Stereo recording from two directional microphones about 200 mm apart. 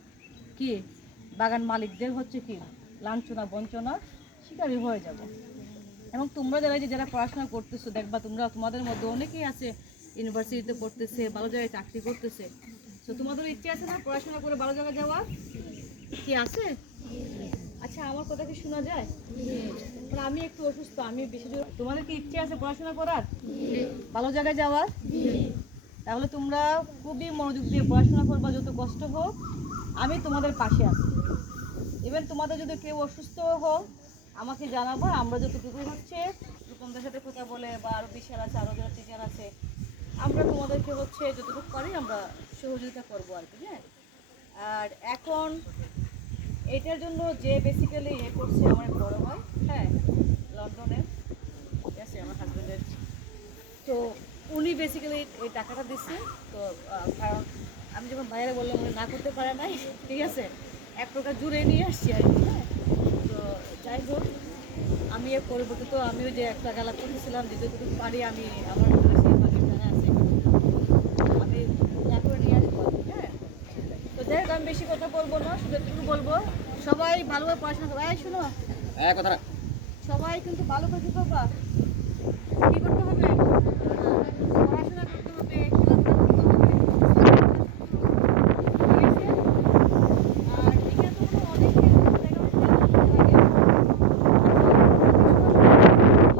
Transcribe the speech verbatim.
কি বাগান মালিকদের হচ্ছে কি লাঞ্ছনা বঞ্চনার শিকারী হয়ে যাব। এবং তোমরা যারা যে যারা পড়াশোনা করতেছো দেখবা তোমরা তোমাদের মধ্যে অনেকেই আছে ইউনিভার্সিটিতে পড়তেছে, ভালো জায়গায় চাকরি করতেছে। তো তোমাদের ইচ্ছে আছে না পড়াশোনা করে ভালো জায়গায় যাওয়ার? কি আছে? আচ্ছা আমার কথা কি শোনা যায়? আমি একটু অসুস্থ, আমি বেশি দূর, তোমাদের কি ইচ্ছে আছে পড়াশোনা করার, ভালো জায়গায় যাওয়ার? তাহলে তোমরা খুবই মনোযোগ দিয়ে পড়াশোনা করবা, যত কষ্ট হোক আমি তোমাদের পাশে আছি। ইভেন তোমাদের যদি কেউ অসুস্থ হোক আমাকে জানাবো, আমরা যতটুকু হচ্ছে তোমাদের সাথে কথা বলে বা আরও বিশাল আছে, আরও যারা টিচার আছে, আমরা তোমাদেরকে হচ্ছে যতটুকু পারি আমরা সহযোগিতা করবো আর কি। হ্যাঁ, আর এখন এটার জন্য যে বেসিক্যালি ইয়ে করছে আমার বড় ভাই, হ্যাঁ লন্ডনে ঠিক আছে আমার হাজব্যান্ডের, তো উনি বেসিক্যালি এই টাকাটা দিচ্ছে। তো কারণ আমি যখন বাইরে বললাম উনি না করতে পারে নাই, ঠিক আছে এক প্রকার জুড়ে নিয়ে আসছি আর কি। হ্যাঁ, তো যাই হোক আমি এর পরিবর্তে তো আমিও যে একটা গালা করেছিলাম যে যতটুকু পারি আমি আমার বাড়ির জায়গা আছে আমি না করে নিয়ে আসবো। হ্যাঁ, তো যাই হোক আমি বেশি কথা বলবো না, শুধু একটু বলবো সবাই ভালোভাবে পড়াশোনা করবো। এই শোনো কথা, সবাই কিন্তু ভালো করে কি করবা, কি করতে হবে, পড়াশোনা করতে হবে, খেলাধুলা করতে হবে, ঠিক আছে? আর এখানে তো অনেক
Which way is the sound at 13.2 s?
60° left (ahead or behind).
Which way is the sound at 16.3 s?
65° left (ahead or behind).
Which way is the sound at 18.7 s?
35° left (ahead or behind).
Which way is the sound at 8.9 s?
30° left (ahead or behind).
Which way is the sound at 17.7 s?
45° left (ahead or behind).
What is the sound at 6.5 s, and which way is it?
Speech, 5° left (ahead or behind).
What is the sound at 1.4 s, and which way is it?
Speech, 5° left (ahead or behind).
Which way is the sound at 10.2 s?
50° left (ahead or behind).